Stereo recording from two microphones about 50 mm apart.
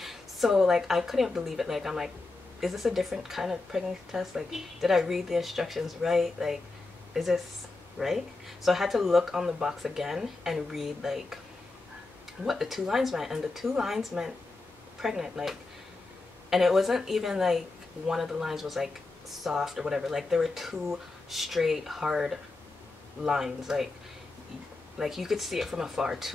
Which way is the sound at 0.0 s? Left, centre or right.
Centre.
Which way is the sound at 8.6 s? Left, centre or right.
Centre.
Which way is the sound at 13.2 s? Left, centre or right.
Centre.